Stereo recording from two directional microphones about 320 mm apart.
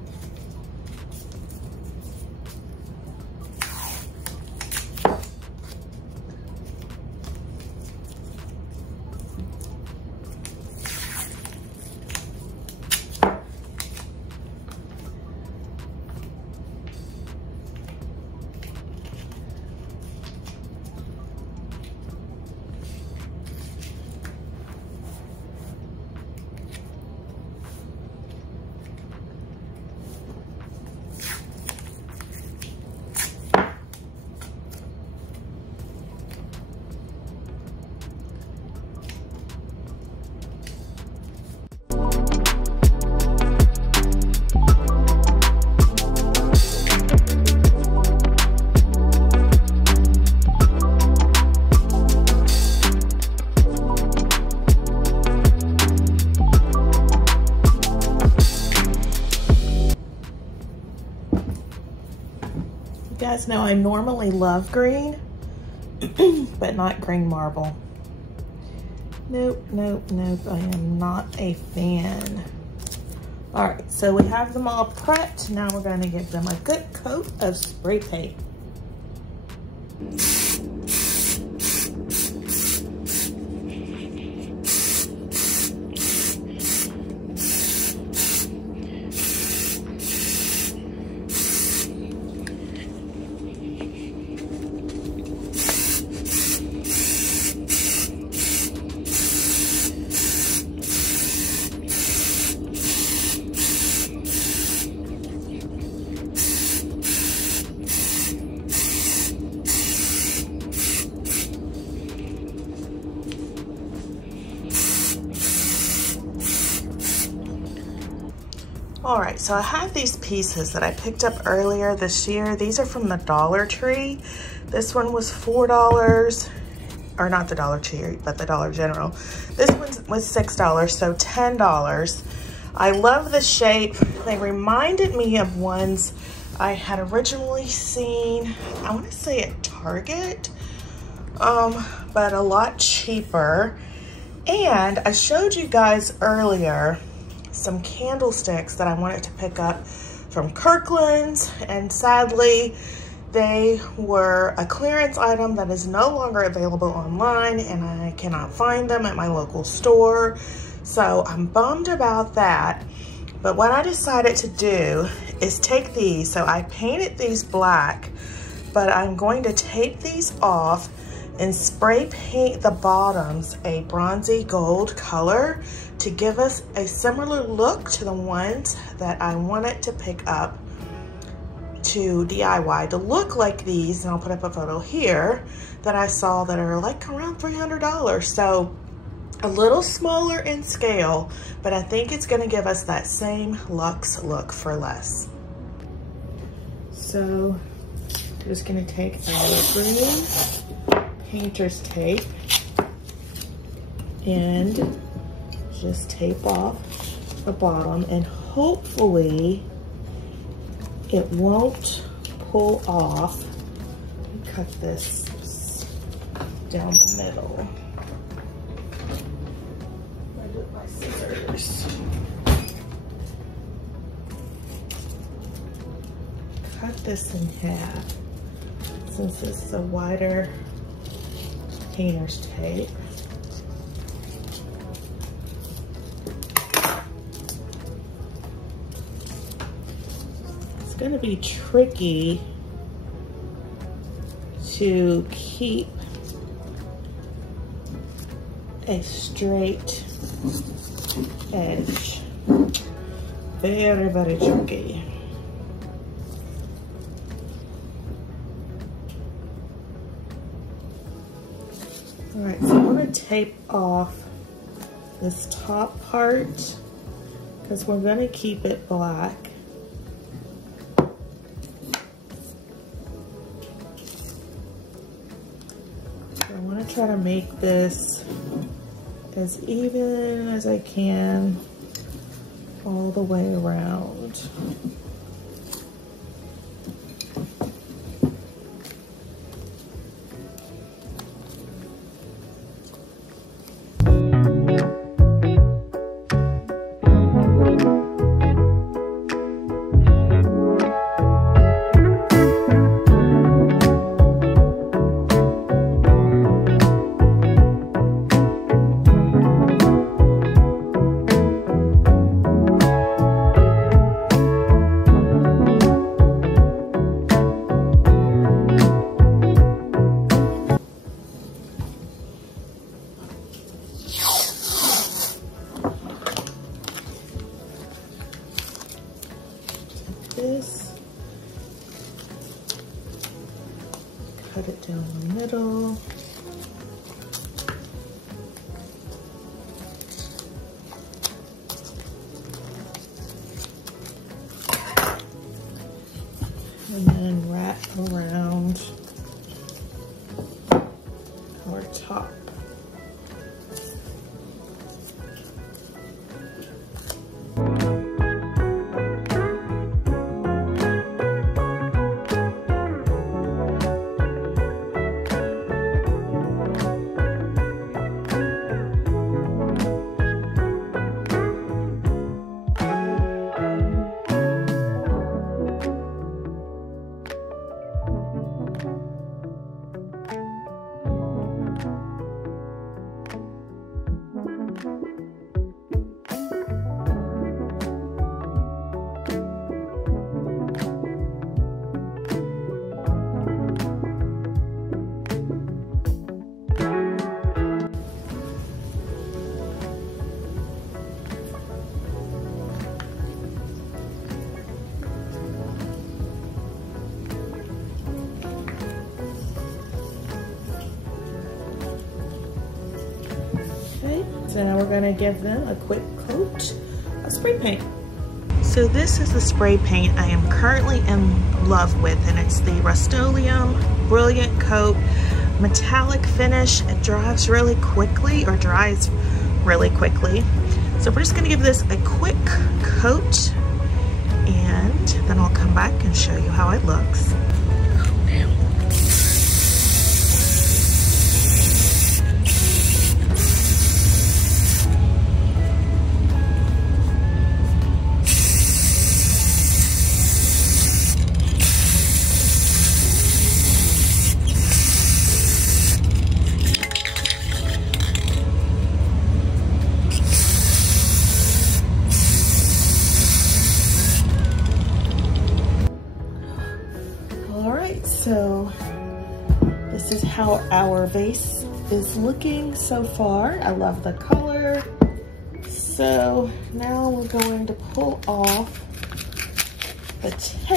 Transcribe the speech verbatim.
Guys know I normally love green, but not green marble. Nope, nope, nope, I am not a fan. All right, so we have them all prepped. Now we're gonna give them a good coat of spray paint. All right, so I have these pieces that I picked up earlier this year. These are from the Dollar Tree. This one was four dollars, or not the Dollar Tree, but the Dollar General. This one was six dollars, so ten dollars. I love the shape. They reminded me of ones I had originally seen, I wanna say at Target, um, but a lot cheaper. And I showed you guys earlier some candlesticks that I wanted to pick up from Kirkland's, and sadly they were a clearance item that is no longer available online, and I cannot find them at my local store, so I'm bummed about that. But what I decided to do is take these, so I painted these black, but I'm going to take these off and spray paint the bottoms a bronzy gold color to give us a similar look to the ones that I wanted to pick up to D I Y to look like these. And I'll put up a photo here that I saw that are like around three hundred dollars. So a little smaller in scale, but I think it's gonna give us that same luxe look for less. So I'm just gonna take our green painter's tape and just tape off the bottom, and hopefully it won't pull off. Let me cut this down the middle. I do my scissors. Cut this in half since this is a wider painter's tape. It's going to be tricky to keep a straight edge. Very, very tricky. All right, so I'm gonna tape off this top part because we're gonna keep it black. So I wanna try to make this as even as I can all the way around. This, cut it down the middle. And then wrap around our top. So now we're gonna give them a quick coat of spray paint. So this is the spray paint I am currently in love with, and it's the Rust-Oleum Brilliant Coat Metallic Finish. It dries really quickly, or dries really quickly. So we're just gonna give this a quick coat, and then I'll come back and show you how it looks. So this is how our vase is looking so far. I love the color. So now we're going to pull off the tape.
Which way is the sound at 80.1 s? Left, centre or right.
Centre.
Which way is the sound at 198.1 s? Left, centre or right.
Left.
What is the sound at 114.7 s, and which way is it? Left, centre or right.
Spray, centre.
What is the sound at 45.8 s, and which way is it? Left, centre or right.
Music, centre.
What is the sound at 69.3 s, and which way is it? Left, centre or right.
Music, centre.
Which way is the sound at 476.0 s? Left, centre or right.
Centre.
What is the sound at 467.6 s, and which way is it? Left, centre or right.
Music, centre.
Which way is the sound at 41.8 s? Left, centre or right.
Centre.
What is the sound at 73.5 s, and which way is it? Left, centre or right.
Music, centre.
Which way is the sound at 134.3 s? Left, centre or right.
Centre.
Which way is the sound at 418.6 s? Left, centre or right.
Centre.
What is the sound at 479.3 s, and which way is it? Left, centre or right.
Scissors, centre.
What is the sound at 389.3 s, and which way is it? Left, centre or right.
Music, centre.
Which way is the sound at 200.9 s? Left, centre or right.
Left.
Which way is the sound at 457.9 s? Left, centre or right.
Centre.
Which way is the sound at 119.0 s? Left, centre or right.
Centre.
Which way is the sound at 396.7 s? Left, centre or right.
Centre.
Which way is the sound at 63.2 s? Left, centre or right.
Centre.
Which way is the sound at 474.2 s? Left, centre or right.
Centre.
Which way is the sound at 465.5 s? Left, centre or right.
Centre.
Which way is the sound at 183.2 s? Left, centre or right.
Centre.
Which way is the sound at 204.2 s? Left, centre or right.
Left.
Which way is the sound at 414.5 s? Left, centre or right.
Centre.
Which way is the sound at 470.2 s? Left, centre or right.
Centre.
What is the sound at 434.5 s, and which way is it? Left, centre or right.
Music, centre.